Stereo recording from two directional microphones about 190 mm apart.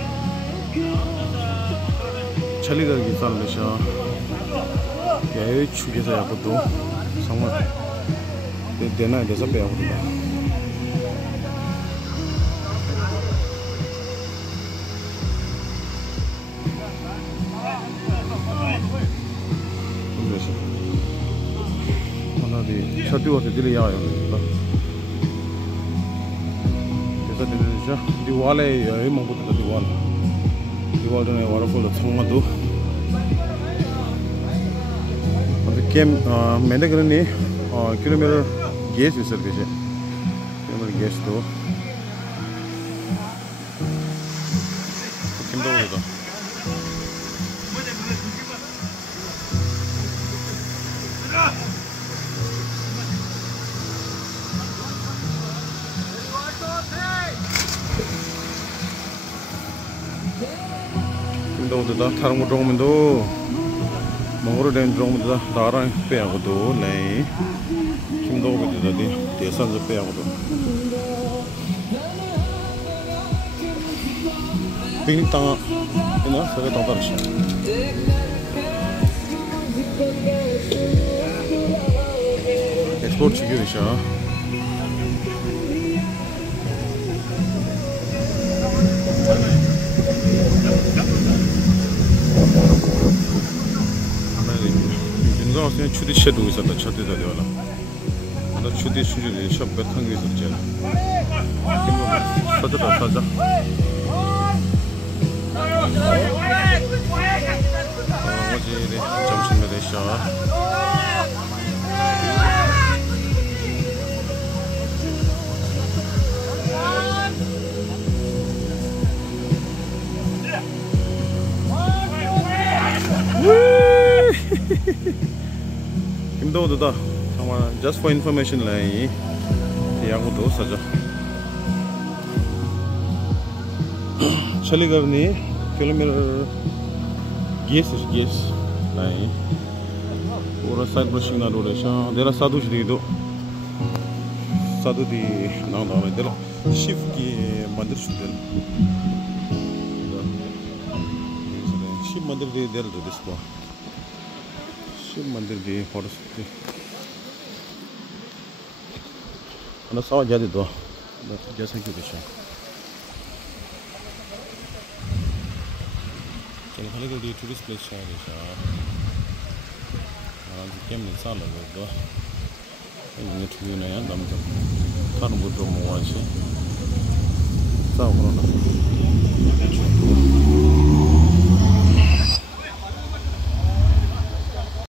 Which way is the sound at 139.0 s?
25° right (ahead or behind).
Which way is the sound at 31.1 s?
40° right (ahead or behind).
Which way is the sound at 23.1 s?
15° right (ahead or behind).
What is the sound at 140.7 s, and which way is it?
A man's voice, 25° right (ahead or behind).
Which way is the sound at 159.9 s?
30° right (ahead or behind).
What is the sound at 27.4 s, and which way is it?
Speech, 20° right (ahead or behind).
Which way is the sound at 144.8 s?
15° right (ahead or behind).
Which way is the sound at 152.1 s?
30° right (ahead or behind).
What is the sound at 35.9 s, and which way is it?
Speech, 10° right (ahead or behind).